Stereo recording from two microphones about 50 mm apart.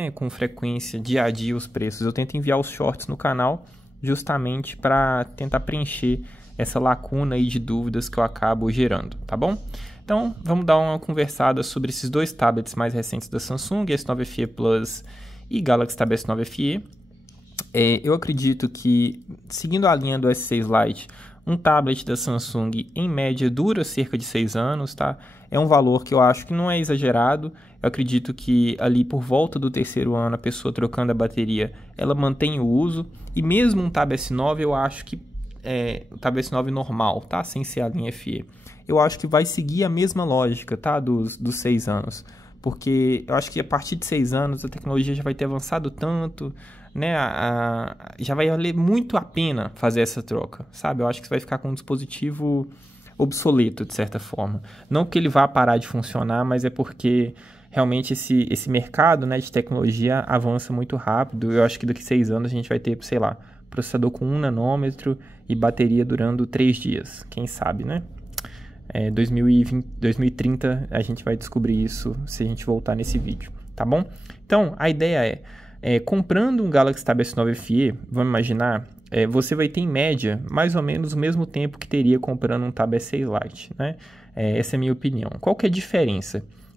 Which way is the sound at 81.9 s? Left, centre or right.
Right.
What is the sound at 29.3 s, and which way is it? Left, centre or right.
Speech, left.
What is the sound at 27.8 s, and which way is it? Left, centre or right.
Speech, centre.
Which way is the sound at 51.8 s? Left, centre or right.
Left.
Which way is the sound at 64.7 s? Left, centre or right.
Right.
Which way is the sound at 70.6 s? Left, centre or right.
Right.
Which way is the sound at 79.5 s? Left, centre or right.
Right.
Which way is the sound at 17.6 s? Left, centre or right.
Left.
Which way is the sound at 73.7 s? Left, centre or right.
Centre.